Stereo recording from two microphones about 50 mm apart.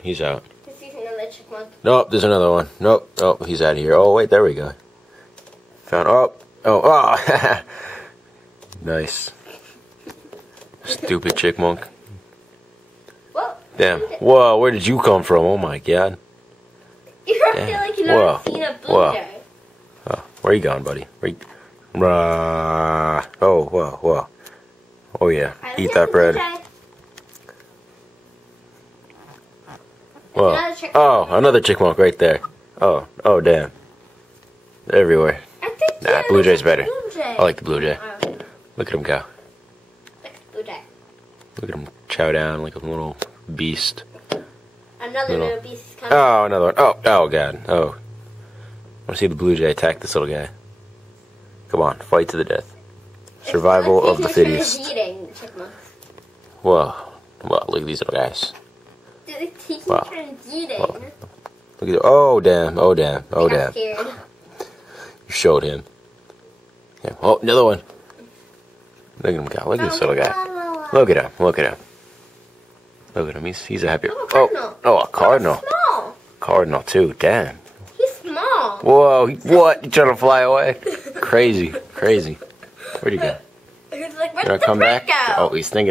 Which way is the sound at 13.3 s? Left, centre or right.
Centre.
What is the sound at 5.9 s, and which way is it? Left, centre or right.
Speech, centre.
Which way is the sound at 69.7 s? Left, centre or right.
Left.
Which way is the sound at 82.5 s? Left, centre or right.
Centre.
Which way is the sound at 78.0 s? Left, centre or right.
Centre.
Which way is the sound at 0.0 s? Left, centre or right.
Centre.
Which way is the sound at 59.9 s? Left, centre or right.
Centre.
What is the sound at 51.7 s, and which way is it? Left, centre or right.
Speech, centre.